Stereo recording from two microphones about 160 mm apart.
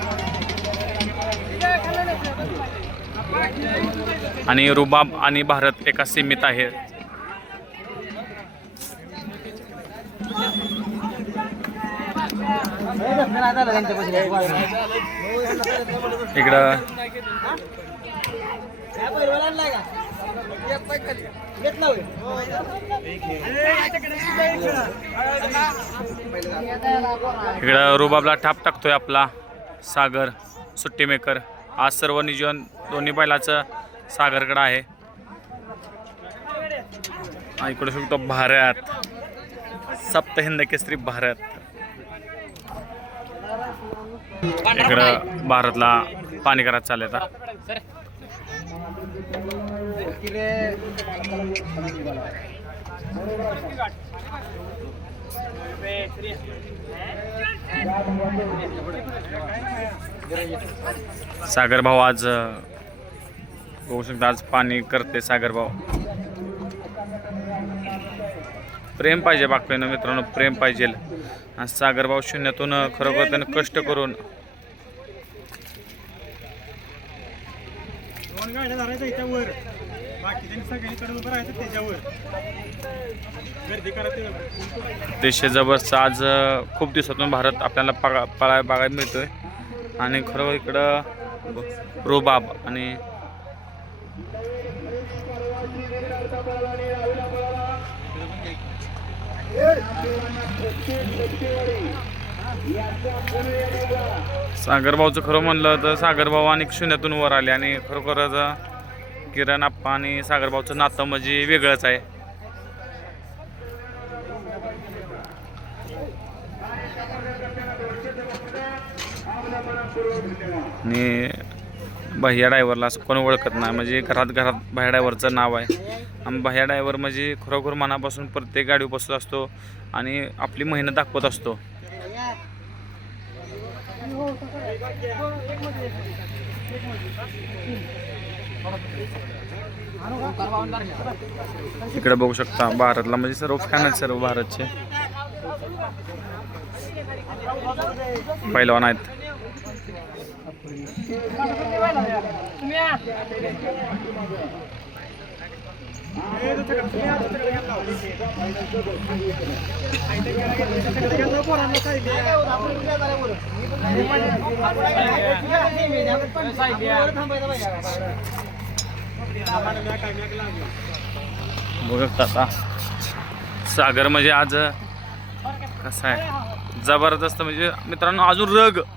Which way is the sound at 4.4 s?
Centre (ahead or behind).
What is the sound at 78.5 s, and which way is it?
Speech, 85° left.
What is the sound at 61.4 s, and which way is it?
Speech, 5° left (ahead or behind).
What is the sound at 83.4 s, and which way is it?
Speech, 85° left.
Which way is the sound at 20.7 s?
25° left (ahead or behind).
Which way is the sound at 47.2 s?
65° left (ahead or behind).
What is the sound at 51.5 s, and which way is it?
Speech, 90° left.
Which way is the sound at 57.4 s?
55° left (ahead or behind).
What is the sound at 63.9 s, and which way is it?
Speech, 5° left (ahead or behind).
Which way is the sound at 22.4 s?
30° left (ahead or behind).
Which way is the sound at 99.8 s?
60° left (ahead or behind).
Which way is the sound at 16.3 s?
5° left (ahead or behind).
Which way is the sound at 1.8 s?
50° left (ahead or behind).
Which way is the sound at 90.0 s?
10° left (ahead or behind).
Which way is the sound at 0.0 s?
30° left (ahead or behind).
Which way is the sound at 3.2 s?
70° left (ahead or behind).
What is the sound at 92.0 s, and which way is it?
A man's voice, 5° left (ahead or behind).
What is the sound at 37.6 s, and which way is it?
A man's voice, 5° left (ahead or behind).